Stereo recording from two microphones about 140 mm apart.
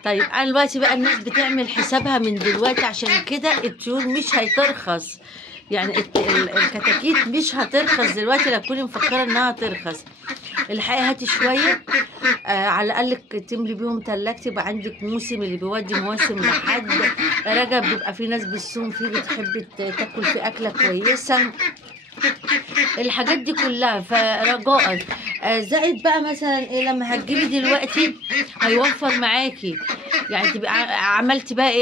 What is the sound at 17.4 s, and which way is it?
Speech, 15° right (ahead or behind).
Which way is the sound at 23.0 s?
10° right (ahead or behind).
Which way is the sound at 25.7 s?
35° right (ahead or behind).